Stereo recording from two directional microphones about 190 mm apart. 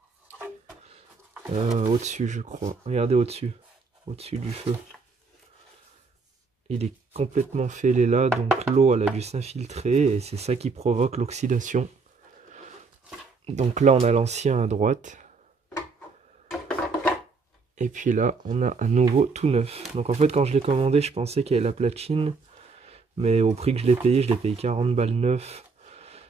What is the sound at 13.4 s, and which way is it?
Speech, 35° right (ahead or behind).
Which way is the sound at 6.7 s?
35° right (ahead or behind).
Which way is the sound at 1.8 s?
40° right (ahead or behind).